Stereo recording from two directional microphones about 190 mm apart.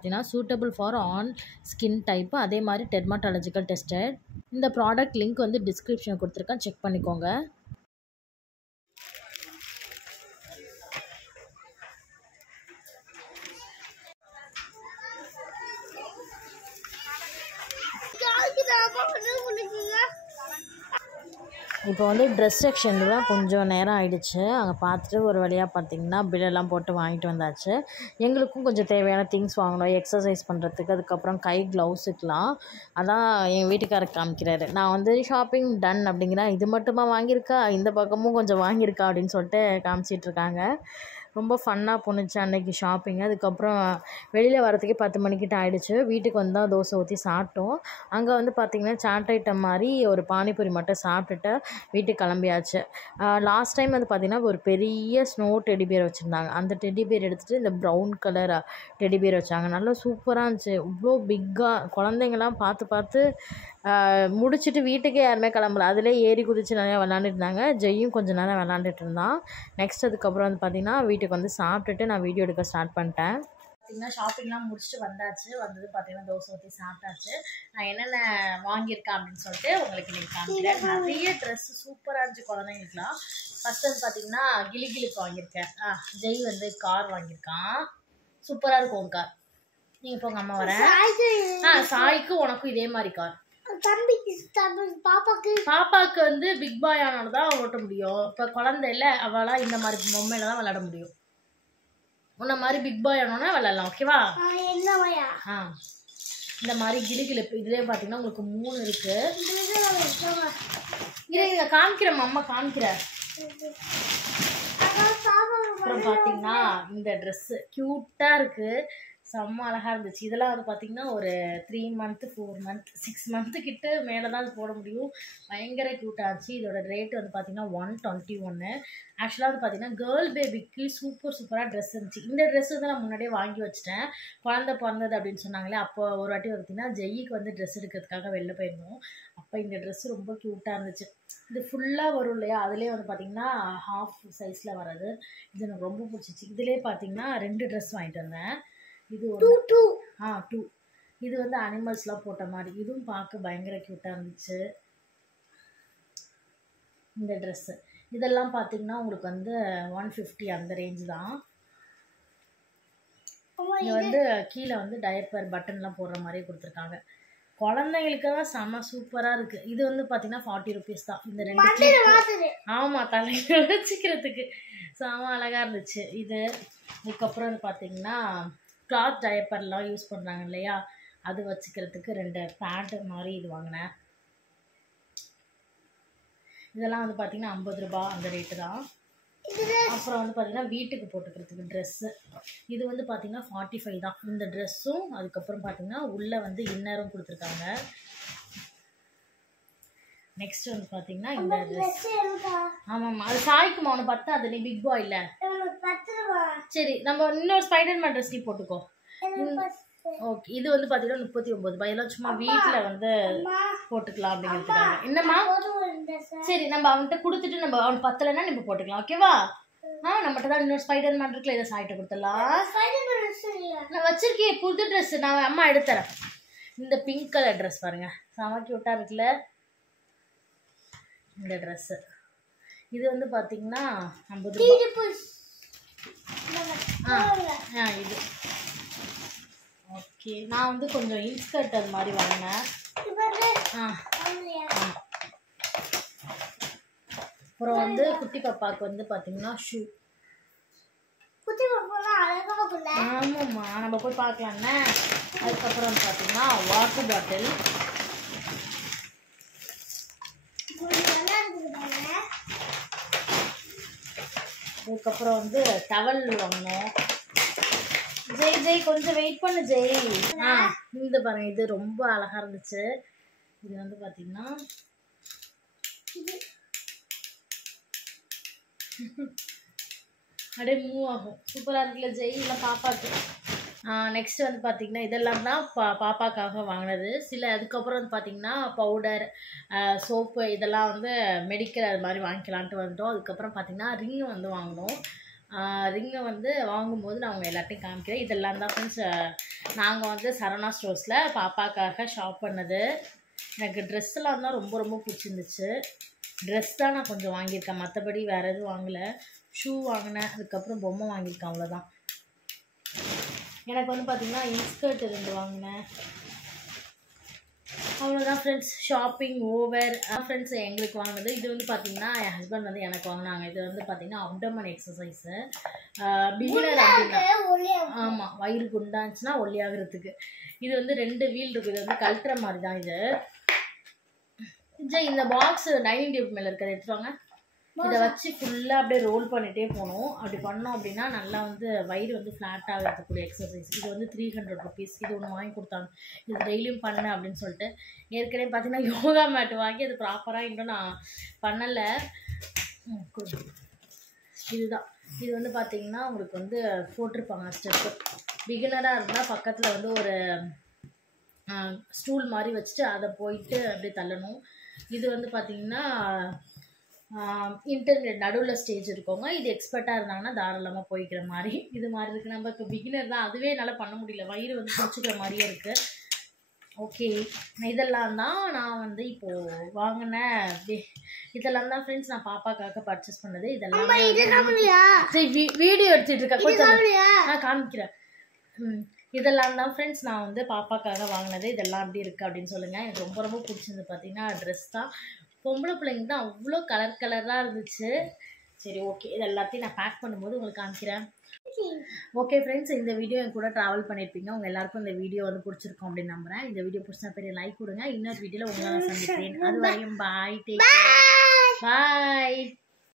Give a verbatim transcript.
suitable for all skin type அதே மாதிரி dermatological tested. இந்த product link வந்து description கொடுத்திருக்கேன், செக் பண்ணிக்கோங்க. இப்போ வந்து ட்ரெஸ் செக்ஷனில் தான் கொஞ்சம் நேரம் ஆகிடுச்சு. அங்கே பார்த்துட்டு ஒரு வழியாக பார்த்திங்கன்னா பில்லெல்லாம் போட்டு வாங்கிட்டு வந்தாச்சு. எங்களுக்கும் கொஞ்சம் தேவையான திங்ஸ் வாங்கணும் எக்ஸசைஸ் பண்ணுறதுக்கு. அதுக்கப்புறம் கை க்ளவுஸுக்கெலாம் அதான் எங்கள் வீட்டுக்காரர் காமிக்கிறாரு. நான் வந்து ஷாப்பிங் டன் அப்படிங்கிறேன். இது மட்டுமா வாங்கியிருக்கா, இந்த பக்கமும் கொஞ்சம் வாங்கியிருக்கா அப்படின்னு சொல்லிட்டு காமிச்சிட்ருக்காங்க. ரொம்ப ஃபன்னாக போணுச்சு அன்றைக்கி ஷாப்பிங். அதுக்கப்புறம் வெளியில் வரத்துக்கே பத்து மணிக்கிட்ட ஆகிடுச்சு. வீட்டுக்கு வந்தால் தோசை ஊற்றி சாப்பிட்டோம். அங்கே வந்து பார்த்திங்கன்னா சாட் ஐட்டம் மாதிரி ஒரு பானிபூரி மட்டும் சாப்பிட்டுட்டு வீட்டுக்கு கிளம்பியாச்சு. லாஸ்ட் டைம் வந்து பார்த்திங்கன்னா ஒரு பெரிய ஸ்னோ டெடி பியர் வச்சுருந்தாங்க. அந்த டெடி பியர் எடுத்துகிட்டு இந்த ப்ரௌன் கலர் டெடி பியர் வச்சாங்க. நல்லா சூப்பராக இருந்துச்சு. இவ்வளோ பிக்காக குழந்தைங்களாம் பார்த்து பார்த்து முடிச்சுட்டு வீட்டுக்கே யாருமே கிளம்பல. அதிலே ஏறி குதிச்சு நிறையா விளாண்டுட்டு இருந்தாங்க. ஜெய்யும் கொஞ்சம் நேரம் விளாண்டுட்டு இருந்தான். நெக்ஸ்ட் அதுக்கப்புறம் வந்து பார்த்திங்கன்னா வீட்டுக்கு வந்து சாப்பிட்டுட்டு நான் வீடியோ எடுக்க ஸ்டார்ட் பண்ணிட்டேன். பார்த்திங்கன்னா ஷாப்பிங்லாம் முடிச்சுட்டு வந்தாச்சு. வந்தது பார்த்திங்கன்னா தோசை ஊற்றி சாப்பிட்டாச்சு. நான் என்னென்ன வாங்கியிருக்கேன் அப்படின்னு சொல்லிட்டு உங்களுக்கு இன்றைக்கி காமிக்கிறேன். நிறைய ட்ரெஸ்ஸு சூப்பராக இருந்துச்சு குழந்தைங்களுக்குலாம். ஃபஸ்ட் வந்து பார்த்திங்கன்னா கிளிகிளிப்பு வாங்கியிருக்கேன். ஜெய் வந்து கார் வாங்கியிருக்கான். சூப்பராக இருக்கும் கார். நீங்கள் போங்க, அம்மா வரேன். ஆ சாய்க்கு உனக்கும் இதே மாதிரி கார். தம்பிக்கு பாப்பாக்கு பாப்பாவுக்கு வந்து பிக் பாய் ஆனாலும் தான் ஓட்ட முடியும். இப்போ குழந்தை இல்லை, அவளாம் இந்த மாதிரி பொம்மையில தான் விளையாட முடியும். உன்ன மாதிரி பிக் பாய் ஆனோன்னா விளையாடலாம். ஓகேவா? ஆ இந்த மாதிரி கிளிகிளிப்பு இதுலேயே பார்த்தீங்கன்னா உங்களுக்கு மூணு இருக்கு. இதை காமிக்கிறேன், அம்மா காமிக்கிறேன். அப்புறம் பார்த்தீங்கன்னா இந்த ட்ரெஸ்ஸு க்யூட்டாக இருக்குது, செம்ம அழகாக இருந்துச்சு. இதெல்லாம் வந்து பார்த்திங்கன்னா ஒரு three month four month six month கிட்ட மேலே தான் அது போட முடியும். பயங்கர க்யூட்டாக இருந்துச்சு. இதோட ரேட்டு வந்து பார்த்திங்கன்னா ஒன் டுவெண்ட்டி ஒன்று. ஆக்சுவலாக வந்து பார்த்திங்கன்னா கேர்ள் பேபிக்கு சூப்பர் சூப்பராக ட்ரெஸ் இருந்துச்சு. இந்த ட்ரெஸ் வந்து நான் முன்னாடியே வாங்கி வச்சிட்டேன். குழந்தை பிறந்தது அப்படின்னு சொன்னாங்களே, அப்போ ஒரு வாட்டி பார்த்திங்கன்னா ஜெய்க்கு வந்து ட்ரெஸ் எடுக்கிறதுக்காக வெளில போயிருந்தோம். அப்போ இந்த ட்ரெஸ் ரொம்ப க்யூட்டாக இருந்துச்சு. இது ஃபுல்லாக வரும் இல்லையா, அதுலேயே வந்து பார்த்திங்கன்னா ஹாஃப் சைஸில் வராது. இது எனக்கு ரொம்ப பிடிச்சிச்சு. இதிலே பார்த்திங்கன்னா ரெண்டு ட்ரெஸ் வாங்கிட்டு வந்தேன். இது ஒரு டூ ஆ டூ இது வந்து அனிமல்ஸ்லாம் போட்ட மாதிரி. இதுவும் பார்க்க பயங்கர க்யூட்டாக இருந்துச்சு. இந்த ட்ரெஸ்ஸு இதெல்லாம் பார்த்திங்கன்னா உங்களுக்கு வந்து ஒன் ஃபிஃப்டி அந்த ரேஞ்ச் தான். இது வந்து கீழே வந்து டயப்பர் பட்டன்லாம் போடுற மாதிரி கொடுத்துருக்காங்க. குழந்தைங்களுக்கு தான் செம்ம சூப்பராக இருக்குது. இது வந்து பார்த்திங்கன்னா ஃபார்ட்டி ருபீஸ் தான். இந்த ரெண்டு ஆமாம் தலையில் வச்சுக்கிறதுக்கு செம்ம அழகாக இருந்துச்சு. இது இதுக்கப்புறம் வந்து பார்த்திங்கன்னா கிளாத் டயப்பர்லாம் யூஸ் பண்ணுறாங்க இல்லையா, அது வச்சுக்கிறதுக்கு ரெண்டு பேண்ட் மாதிரி இது வாங்கினேன். இதெல்லாம் வந்து பார்த்திங்கன்னா ஐம்பது ரூபா அந்த ரேட்டு தான். அப்புறம் வந்து பார்த்திங்கன்னா வீட்டுக்கு போட்டுக்கிறதுக்கு ட்ரெஸ்ஸு இது வந்து பார்த்திங்கன்னா ஃபார்ட்டி ஃபைவ் தான். இந்த ட்ரெஸ்ஸும் அதுக்கப்புறம் பார்த்திங்கன்னா உள்ளே வந்து இன்னரும் கொடுத்துருக்காங்க. நெக்ஸ்ட் வந்து பார்த்திங்கன்னா இந்த ட்ரெஸ் ஆமாம்மா அது சாய்க்குமா ஒன்று பார்த்தா அது நீ பிக் பாய் இல்லை. சரி நம்ம இன்னொரு ஸ்பைடர்மேன் ட்ரெஸ் நீ போட்டுக்கோ. ஓகே இது வந்து பார்த்தீங்கன்னா முப்பத்தி ஒம்பது ரூபாய். எல்லாம் சும்மா வீட்டில் வந்து போட்டுக்கலாம் அப்படிங்கிறதுக்காக. என்னம்மா சரி நம்ம அவன்கிட்ட கொடுத்துட்டு நம்ம அவன் பத்தலைன்னா நம்ம போட்டுக்கலாம். ஓகேவா? ஆ நம்மகிட்ட தான் இன்னொரு ஸ்பைடர் மேன் இருக்குல்ல, இதை சாயிட்ட கொடுத்துடலாம். நான் வச்சிருக்கேன் புது ட்ரெஸ், நான் அம்மா எடுத்துறேன். இந்த பிங்க் கலர் ட்ரெஸ் பாருங்க, செம கியூட்டாக இருக்குல்ல இந்த ட்ரெஸ்ஸு. இது வந்து பார்த்தீங்கன்னா ஐம்பது ரூபாய். ஆ ஆ இது ஓகே. நான் வந்து கொஞ்சம் இன்ஸ்கர்ட் அது மாதிரி வாங்கினேன். ஆ அப்புறம் வந்து குட்டி பாப்பாவுக்கு வந்து பார்த்தீங்கன்னா ஷூ. குட்டி பாப்பாலாம் அழகாக இருக்குல்ல. ஆமாம்மா, நம்ம போய் பார்க்கலாம்ண்ணே. அதுக்கப்புறம் பார்த்தீங்கன்னா வாட்டர் பாட்டில். அதுக்கப்புறம் வந்து டவல் வாங்கணும். ஜெய் ஜெய் கொஞ்சம் வெயிட் பண்ணு ஜெய். ஆ இந்த பாருங்க, இது ரொம்ப அழகாக இருந்துச்சு. இது வந்து பார்த்தீங்கன்னா அப்படியே மூவ் ஆகும், சூப்பராக இருக்குல்ல ஜெய். இல்லை பாப்பாவுக்கு. நெக்ஸ்ட் வந்து பார்த்தீங்கன்னா இதெல்லாம் தான் பா பாப்பாக்காக வாங்கினது சில. அதுக்கப்புறம் வந்து பார்த்தீங்கன்னா பவுடர், சோப்பு இதெல்லாம் வந்து மெடிக்கல் அது மாதிரி வாங்கிக்கலான்ட்டு வந்துட்டோம். அதுக்கப்புறம் பார்த்தீங்கன்னா ரிங்கு வந்து வாங்கினோம். ரிங்கை வந்து வாங்கும்போது நான் அவங்க எல்லாத்தையும் காமிக்கிறேன். இதெல்லாம் தான் ஃப்ரெண்ட்ஸ் நாங்கள் வந்து சரவணா ஸ்டோர்ஸில் பாப்பாக்காக ஷாப் பண்ணது. எனக்கு ட்ரெஸ்ஸெல்லாம் தான் ரொம்ப ரொம்ப பிடிச்சிருந்துச்சு. ட்ரெஸ் தான் நான் கொஞ்சம் வாங்கியிருக்கேன், மற்றபடி வேறு எதுவும் வாங்கலை. ஷூ வாங்கினேன், அதுக்கப்புறம் பொம்மை வாங்கியிருக்கேன், அவ்வளோதான். எனக்கு வந்து பார்த்திங்கன்னா இன்ஸ்கர்ட் ரெண்டு வாங்கினேன், அவ்வளோதான் ஃப்ரெண்ட்ஸ். Shopping over. ஃப்ரெண்ட்ஸ் எங்களுக்கு வாங்கினது இது வந்து பார்த்திங்கன்னா என் ஹஸ்பண்ட் வந்து எனக்கு வாங்கினாங்க. இது வந்து பார்த்திங்கன்னா அப்டமன் எக்ஸசைஸு பிகினர் அப்படின்னா. ஆமாம், வயிறு குண்டாச்சுன்னா ஒல்லியாகிறதுக்கு. இது வந்து ரெண்டு வீல் இருக்குது, இது வந்து கழட்டுற மாதிரி தான். இது இந்த பாக்ஸ் டைனிங் டேபிள் மேலே இருக்கிறத எடுத்துவாங்க. இதை வச்சு ஃபுல்லாக அப்படியே ரோல் பண்ணிகிட்டே போகணும். அப்படி பண்ணோம் அப்படின்னா நல்லா வந்து வயிறு வந்து ஃப்ளாட்டாக இருக்கக்கூடிய எக்ஸசைஸ். இது வந்து த்ரீ ஹண்ட்ரட் ருபீஸ். இது ஒன்று வாங்கி கொடுத்தாங்க, இது டெய்லியும் பண்ணேன் அப்படின்னு சொல்லிட்டு. ஏற்கனவே பார்த்தீங்கன்னா யோகா மேட்டு வாங்கி அது ப்ராப்பராக இன்னும் நான் பண்ணலை. இதுதான், இது வந்து பார்த்திங்கன்னா உங்களுக்கு வந்து போட்டிருப்பாங்க ஸ்டெப்பு. பிகினராக இருந்தால் பக்கத்தில் வந்து ஒரு ஸ்டூல் மாதிரி வச்சுட்டு அதை போயிட்டு அப்படியே தள்ளணும். இது வந்து பார்த்திங்கன்னா இன்டர்நெட் நடுவில் ஸ்டேஜ் இருக்கவங்க, இது எக்ஸ்பர்ட்டாக இருந்தாங்கன்னா தாராளமாக போய்க்கிற மாதிரி. இது மாதிரி இருக்குது. நம்ம இப்போ பிகினர் தான், அதுவே என்னால் பண்ண முடியல, வயிறு வந்து பிடிச்சிக்கிற மாதிரியே இருக்குது. ஓகே, இதெல்லாம் தான் நான் வந்து இப்போது வாங்கினேன். இதெல்லாம் தான் ஃப்ரெண்ட்ஸ் நான் பாப்பாக்காக பர்ச்சேஸ் பண்ணது. இதெல்லாம் சரி வீடியோ எடுத்துகிட்டு இருக்கேன், கொஞ்சம் நான் காமிக்கிறேன். ம் இதெல்லாம் தான் ஃப்ரெண்ட்ஸ் நான் வந்து பாப்பாக்காக வாங்கினது. இதெல்லாம் அப்படி இருக்குது அப்படின்னு சொல்லுங்கள். எனக்கு ரொம்ப ரொம்ப பிடிச்சிருந்து பார்த்தீங்கன்னா ட்ரெஸ் தான். பொம்பளை பிள்ளைங்க தான் அவ்வளோ கலர் கலராக இருந்துச்சு. சரி ஓகே, இது எல்லாத்தையும் நான் பேக் பண்ணும்போது உங்களுக்கு காமிக்கிறேன். ஓகே ஃப்ரெண்ட்ஸ், இந்த வீடியோ என் கூட ட்ராவல் பண்ணியிருப்பீங்க. உங்கள் எல்லாருக்கும் இந்த வீடியோ வந்து பிடிச்சிருக்கோம் அப்படின்னு நம்புகிறேன். இந்த வீடியோ பிடிச்சா பெரிய லைக் கொடுங்க. இன்னொரு வீடியோவில் உங்களை நான் சந்திக்கிறேன். அது வரையும் பாய், டேக் கேர், பாய்.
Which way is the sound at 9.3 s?
40° right (ahead or behind).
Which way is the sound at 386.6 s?
60° right (ahead or behind).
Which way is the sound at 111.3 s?
15° right (ahead or behind).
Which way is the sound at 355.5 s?
5° right (ahead or behind).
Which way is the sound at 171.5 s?
50° left (ahead or behind).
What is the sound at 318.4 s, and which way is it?
Speech, 10° right (ahead or behind).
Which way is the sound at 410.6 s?
50° right (ahead or behind).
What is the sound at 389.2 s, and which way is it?
Speech, 5° right (ahead or behind).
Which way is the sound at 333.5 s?
10° right (ahead or behind).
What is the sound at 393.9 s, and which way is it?
A woman's voice, 5° right (ahead or behind).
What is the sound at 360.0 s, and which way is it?
A woman's voice, 10° right (ahead or behind).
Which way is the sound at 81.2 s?
5° right (ahead or behind).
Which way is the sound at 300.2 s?
10° right (ahead or behind).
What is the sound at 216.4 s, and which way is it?
A woman's voice, 10° right (ahead or behind).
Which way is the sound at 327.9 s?
5° right (ahead or behind).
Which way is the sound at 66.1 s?
60° left (ahead or behind).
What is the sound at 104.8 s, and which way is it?
A child's voice, 50° left (ahead or behind).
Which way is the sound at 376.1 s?
60° left (ahead or behind).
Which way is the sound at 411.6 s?
5° right (ahead or behind).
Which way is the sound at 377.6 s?
10° right (ahead or behind).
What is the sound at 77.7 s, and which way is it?
Speech, 10° right (ahead or behind).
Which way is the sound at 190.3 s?
10° right (ahead or behind).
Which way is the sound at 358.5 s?
10° right (ahead or behind).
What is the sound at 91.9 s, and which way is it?
A woman's voice, 10° right (ahead or behind).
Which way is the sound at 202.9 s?
5° right (ahead or behind).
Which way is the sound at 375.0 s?
55° left (ahead or behind).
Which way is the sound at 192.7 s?
Centre (ahead or behind).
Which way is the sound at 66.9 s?
5° left (ahead or behind).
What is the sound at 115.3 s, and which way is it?
Child singing, 55° left (ahead or behind).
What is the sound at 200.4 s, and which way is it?
A woman's voice, 5° right (ahead or behind).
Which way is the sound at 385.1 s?
15° right (ahead or behind).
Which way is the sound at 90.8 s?
45° left (ahead or behind).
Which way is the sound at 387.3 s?
5° right (ahead or behind).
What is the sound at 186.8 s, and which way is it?
A woman's voice, 10° right (ahead or behind).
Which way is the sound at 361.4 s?
10° right (ahead or behind).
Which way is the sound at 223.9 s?
Centre (ahead or behind).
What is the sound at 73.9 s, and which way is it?
Speech, 10° right (ahead or behind).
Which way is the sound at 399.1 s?
5° right (ahead or behind).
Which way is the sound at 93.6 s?
50° left (ahead or behind).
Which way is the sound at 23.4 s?
20° left (ahead or behind).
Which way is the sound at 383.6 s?
60° right (ahead or behind).